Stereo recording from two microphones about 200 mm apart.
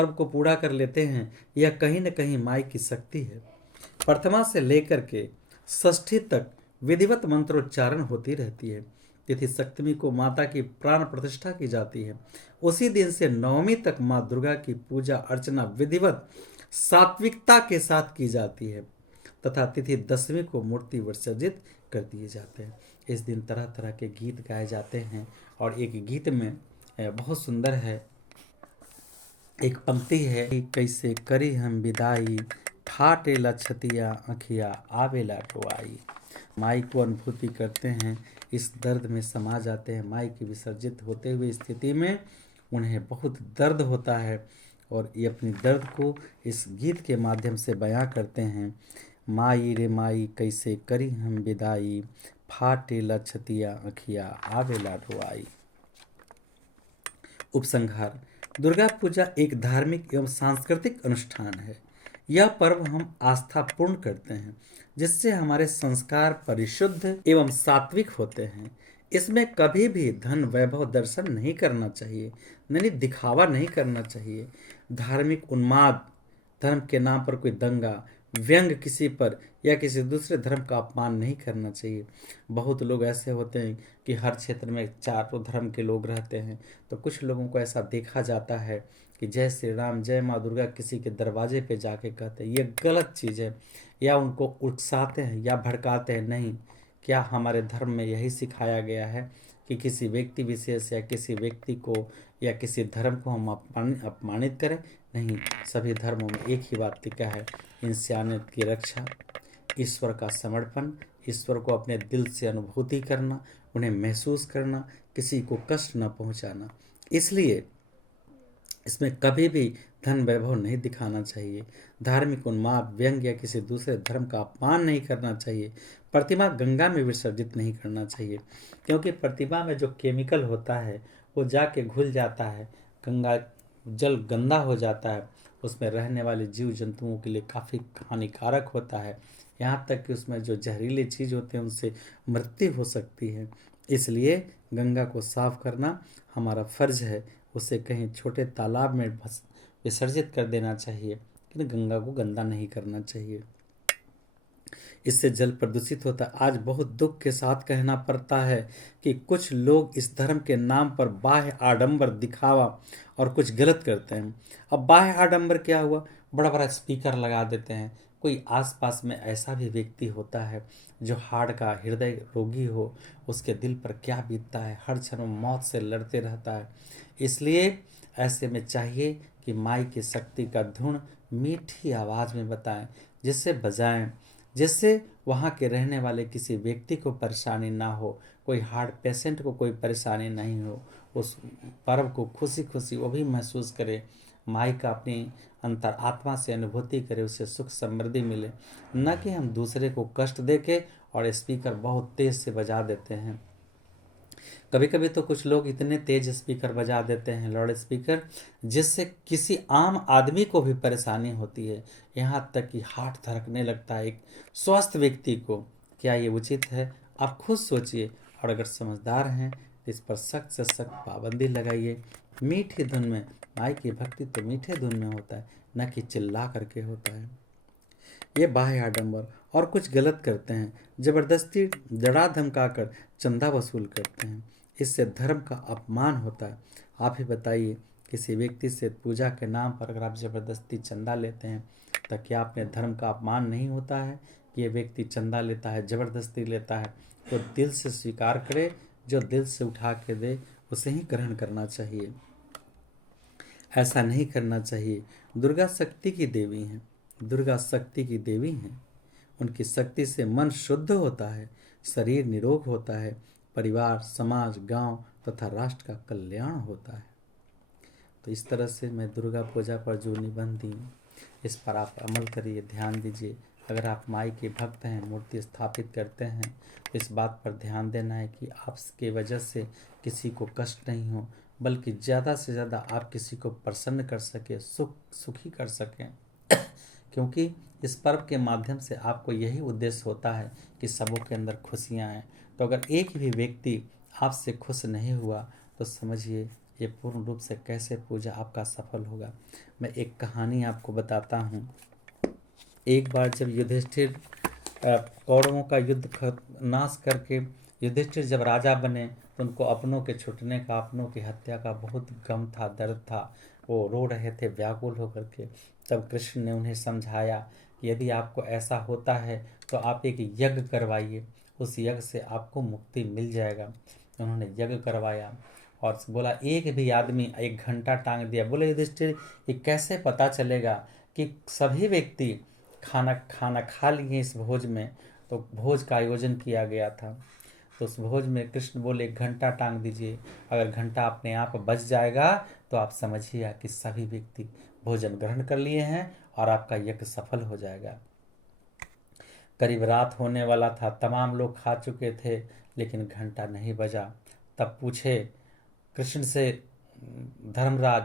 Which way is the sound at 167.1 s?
30° left (ahead or behind).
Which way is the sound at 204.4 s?
40° left (ahead or behind).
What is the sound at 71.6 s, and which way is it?
Speech, 50° left (ahead or behind).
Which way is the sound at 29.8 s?
55° left (ahead or behind).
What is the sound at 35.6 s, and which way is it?
Speech, 25° left (ahead or behind).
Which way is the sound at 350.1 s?
50° left (ahead or behind).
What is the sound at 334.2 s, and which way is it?
Speech, 45° left (ahead or behind).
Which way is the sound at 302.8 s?
40° left (ahead or behind).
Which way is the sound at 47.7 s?
55° left (ahead or behind).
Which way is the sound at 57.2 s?
55° left (ahead or behind).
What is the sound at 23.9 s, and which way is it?
Speech, 45° left (ahead or behind).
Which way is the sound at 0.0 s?
55° left (ahead or behind).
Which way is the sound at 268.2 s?
50° left (ahead or behind).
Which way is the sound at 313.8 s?
50° left (ahead or behind).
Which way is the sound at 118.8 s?
45° left (ahead or behind).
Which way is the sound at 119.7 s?
45° left (ahead or behind).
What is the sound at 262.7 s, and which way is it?
Speech, 50° left (ahead or behind).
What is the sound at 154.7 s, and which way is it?
Speech, 45° left (ahead or behind).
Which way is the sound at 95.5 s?
40° left (ahead or behind).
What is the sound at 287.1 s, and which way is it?
Speech, 50° left (ahead or behind).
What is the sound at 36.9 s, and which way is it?
Speech, 55° left (ahead or behind).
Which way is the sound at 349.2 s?
45° left (ahead or behind).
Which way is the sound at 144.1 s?
45° left (ahead or behind).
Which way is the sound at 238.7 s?
45° left (ahead or behind).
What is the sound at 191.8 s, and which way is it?
Speech, 35° left (ahead or behind).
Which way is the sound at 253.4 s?
50° left (ahead or behind).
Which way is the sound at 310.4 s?
40° left (ahead or behind).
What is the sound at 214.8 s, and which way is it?
Speech, 35° left (ahead or behind).